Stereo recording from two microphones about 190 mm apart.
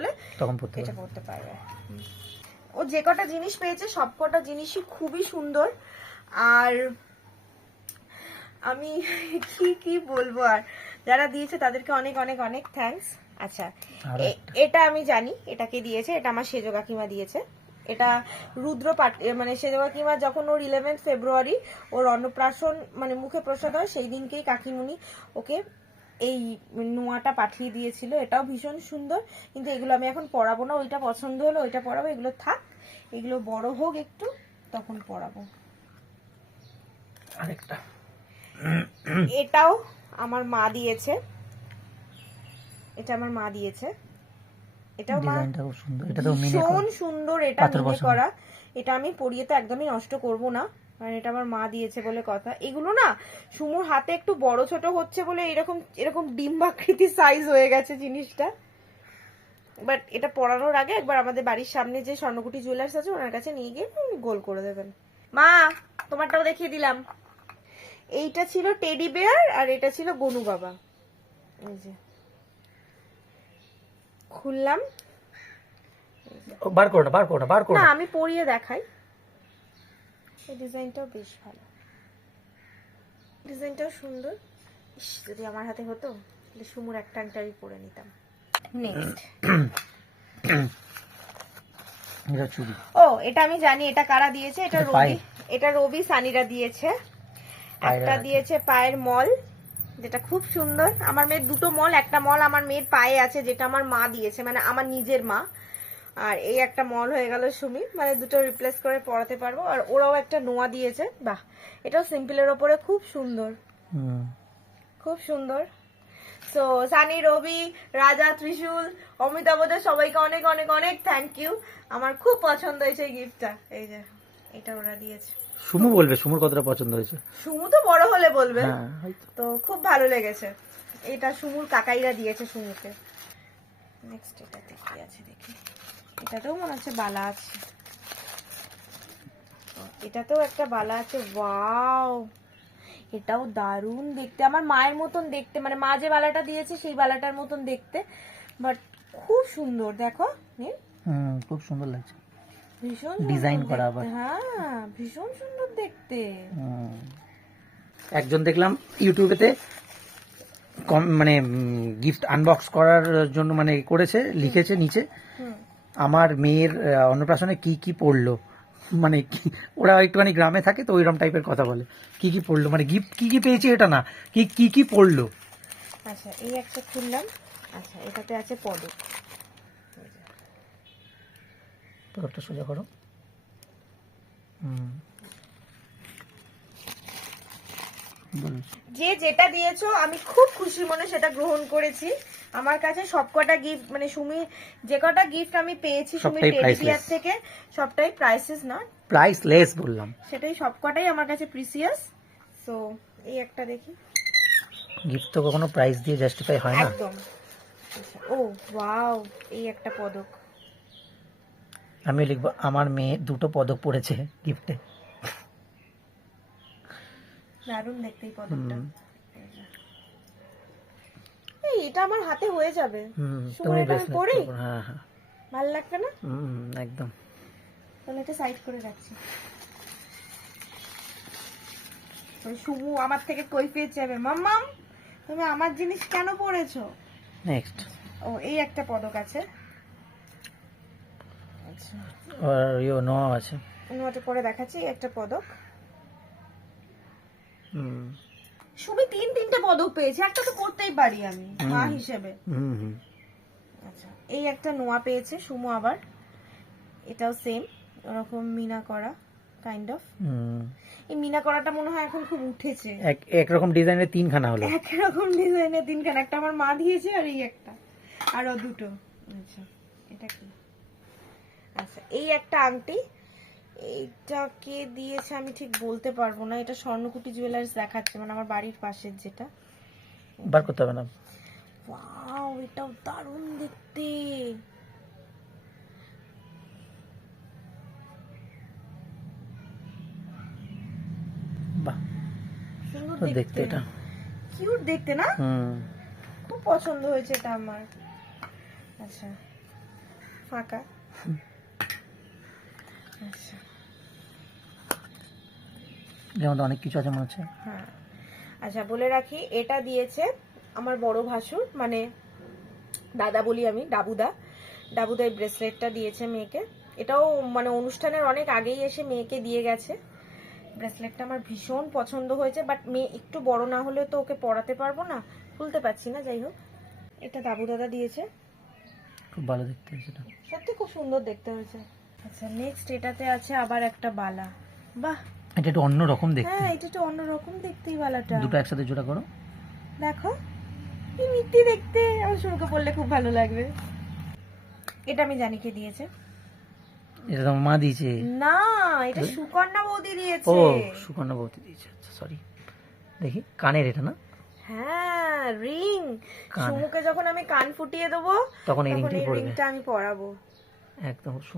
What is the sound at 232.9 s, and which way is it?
Speech, 10° right (ahead or behind).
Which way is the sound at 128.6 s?
15° right (ahead or behind).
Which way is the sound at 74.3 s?
5° right (ahead or behind).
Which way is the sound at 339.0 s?
5° left (ahead or behind).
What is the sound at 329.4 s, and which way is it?
Speech, centre (ahead or behind).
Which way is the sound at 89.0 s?
20° right (ahead or behind).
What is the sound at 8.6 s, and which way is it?
Speech, 10° right (ahead or behind).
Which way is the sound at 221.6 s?
20° right (ahead or behind).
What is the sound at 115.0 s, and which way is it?
A woman's voice, 10° right (ahead or behind).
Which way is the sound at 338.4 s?
Centre (ahead or behind).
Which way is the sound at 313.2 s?
10° right (ahead or behind).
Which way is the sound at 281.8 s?
20° right (ahead or behind).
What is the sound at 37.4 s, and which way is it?
A woman's voice, centre (ahead or behind).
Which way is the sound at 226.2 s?
5° left (ahead or behind).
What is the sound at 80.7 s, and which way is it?
Speech, 20° right (ahead or behind).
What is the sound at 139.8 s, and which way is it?
Horse, 10° right (ahead or behind).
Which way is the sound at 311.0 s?
10° right (ahead or behind).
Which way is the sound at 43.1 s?
15° right (ahead or behind).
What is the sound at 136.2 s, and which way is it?
A woman's voice, 10° right (ahead or behind).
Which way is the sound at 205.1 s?
Centre (ahead or behind).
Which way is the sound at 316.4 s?
10° right (ahead or behind).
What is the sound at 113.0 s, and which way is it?
Speech, 10° right (ahead or behind).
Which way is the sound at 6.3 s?
Centre (ahead or behind).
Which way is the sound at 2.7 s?
5° right (ahead or behind).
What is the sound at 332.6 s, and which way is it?
A woman's voice, 5° right (ahead or behind).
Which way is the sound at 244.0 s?
15° right (ahead or behind).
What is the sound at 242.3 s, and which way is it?
Speech, centre (ahead or behind).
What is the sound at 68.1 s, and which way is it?
Speech, 15° right (ahead or behind).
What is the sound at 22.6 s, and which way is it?
A woman's voice, 15° right (ahead or behind).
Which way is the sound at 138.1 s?
10° right (ahead or behind).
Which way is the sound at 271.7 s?
15° right (ahead or behind).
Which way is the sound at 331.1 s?
35° right (ahead or behind).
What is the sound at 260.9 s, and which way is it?
A woman's voice, 20° right (ahead or behind).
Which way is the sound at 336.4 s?
15° right (ahead or behind).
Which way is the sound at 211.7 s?
5° left (ahead or behind).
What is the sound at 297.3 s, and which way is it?
A woman's voice, 10° right (ahead or behind).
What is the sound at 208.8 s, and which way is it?
Speech, 5° right (ahead or behind).